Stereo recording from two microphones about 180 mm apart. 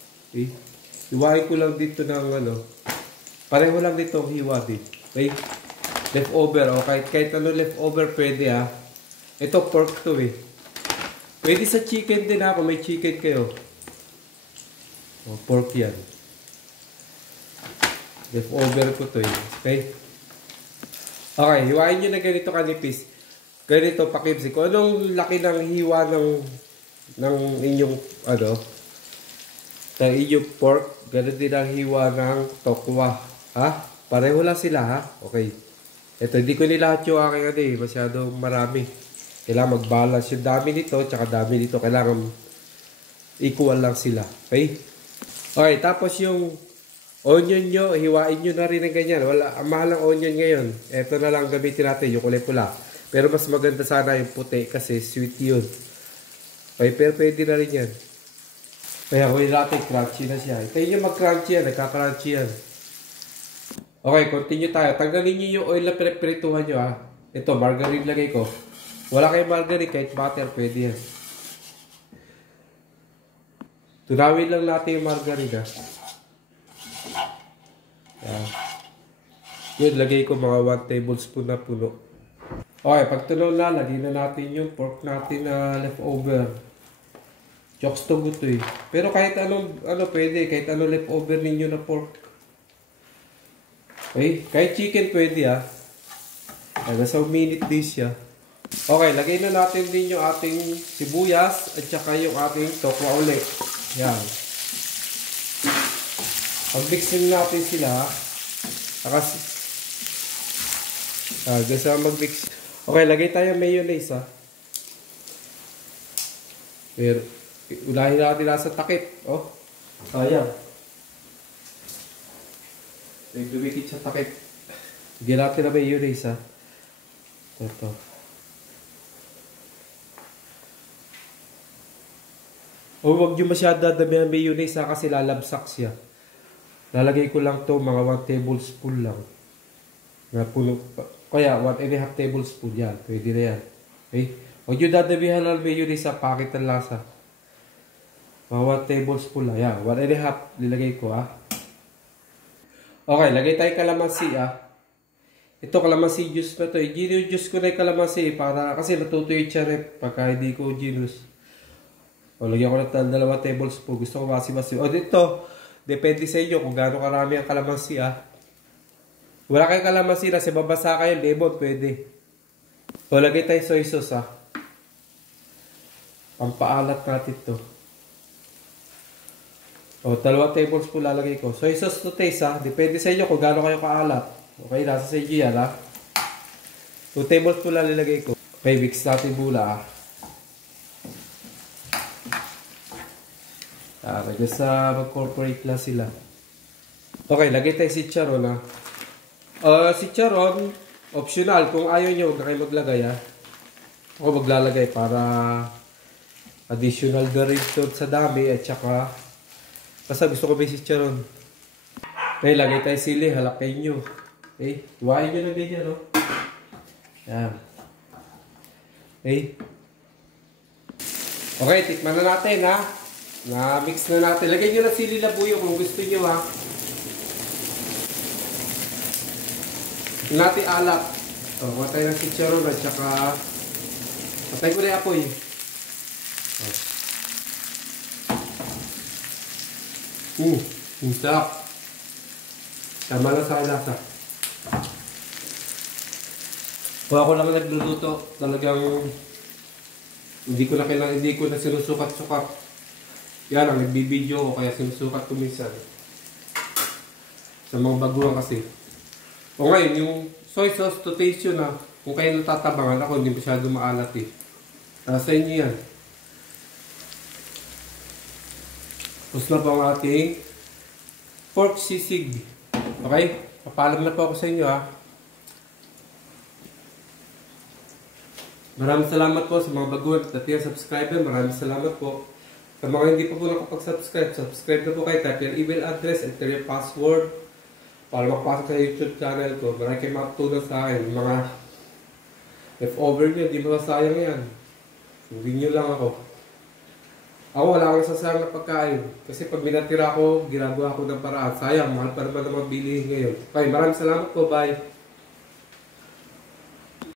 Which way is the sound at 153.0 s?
40° left (ahead or behind).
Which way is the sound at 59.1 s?
35° left (ahead or behind).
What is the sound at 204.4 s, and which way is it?
Speech, 35° left (ahead or behind).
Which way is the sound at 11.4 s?
35° left (ahead or behind).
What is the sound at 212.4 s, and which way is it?
Speech, 40° left (ahead or behind).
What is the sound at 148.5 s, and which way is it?
Speech, 40° left (ahead or behind).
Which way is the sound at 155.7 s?
35° left (ahead or behind).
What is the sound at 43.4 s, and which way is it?
A man's voice, 40° left (ahead or behind).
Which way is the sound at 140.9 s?
40° left (ahead or behind).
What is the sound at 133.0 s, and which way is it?
Speech, 40° left (ahead or behind).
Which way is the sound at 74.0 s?
35° left (ahead or behind).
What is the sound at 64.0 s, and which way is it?
Speech, 40° left (ahead or behind).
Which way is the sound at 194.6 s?
40° left (ahead or behind).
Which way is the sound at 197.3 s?
40° left (ahead or behind).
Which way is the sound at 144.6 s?
40° left (ahead or behind).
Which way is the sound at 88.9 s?
40° left (ahead or behind).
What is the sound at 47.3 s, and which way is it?
Speech, 45° left (ahead or behind).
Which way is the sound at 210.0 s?
40° left (ahead or behind).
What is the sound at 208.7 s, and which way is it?
Speech, 40° left (ahead or behind).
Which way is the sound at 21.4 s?
40° left (ahead or behind).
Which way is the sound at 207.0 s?
40° left (ahead or behind).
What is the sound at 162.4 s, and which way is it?
Speech, 35° left (ahead or behind).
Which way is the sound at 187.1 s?
40° left (ahead or behind).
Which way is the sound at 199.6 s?
35° left (ahead or behind).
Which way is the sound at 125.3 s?
40° left (ahead or behind).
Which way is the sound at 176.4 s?
40° left (ahead or behind).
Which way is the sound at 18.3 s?
35° left (ahead or behind).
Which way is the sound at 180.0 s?
40° left (ahead or behind).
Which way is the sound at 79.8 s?
35° left (ahead or behind).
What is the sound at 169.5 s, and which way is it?
A man's voice, 40° left (ahead or behind).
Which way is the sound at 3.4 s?
35° left (ahead or behind).